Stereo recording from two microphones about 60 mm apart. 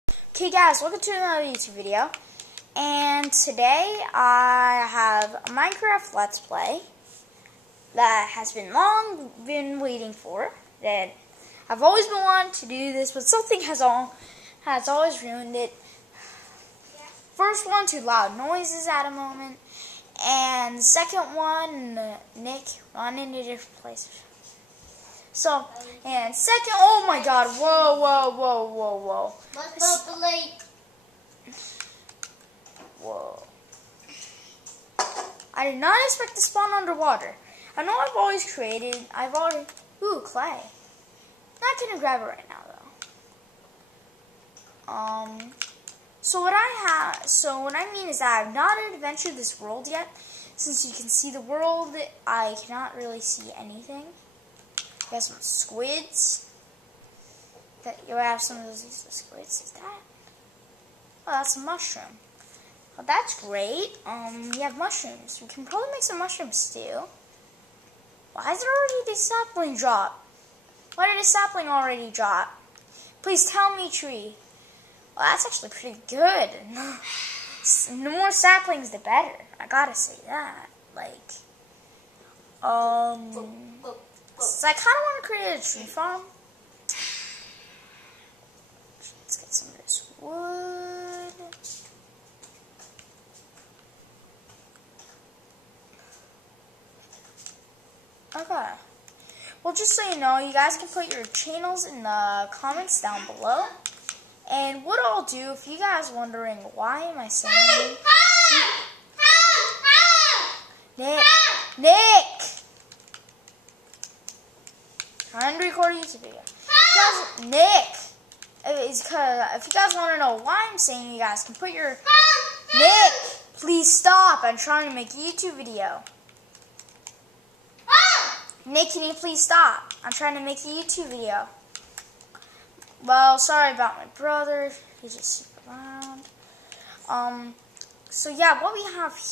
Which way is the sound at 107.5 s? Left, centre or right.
Left.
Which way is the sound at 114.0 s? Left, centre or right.
Right.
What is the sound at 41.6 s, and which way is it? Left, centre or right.
A woman's voice, right.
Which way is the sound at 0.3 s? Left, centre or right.
Right.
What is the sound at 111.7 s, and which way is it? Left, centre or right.
Typing, right.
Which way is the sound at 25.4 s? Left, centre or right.
Right.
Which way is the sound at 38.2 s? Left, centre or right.
Right.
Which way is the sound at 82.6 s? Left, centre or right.
Right.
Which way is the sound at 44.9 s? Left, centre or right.
Right.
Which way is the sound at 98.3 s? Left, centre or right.
Right.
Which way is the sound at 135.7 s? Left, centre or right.
Right.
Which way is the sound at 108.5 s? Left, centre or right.
Centre.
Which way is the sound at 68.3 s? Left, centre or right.
Right.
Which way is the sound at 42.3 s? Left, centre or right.
Right.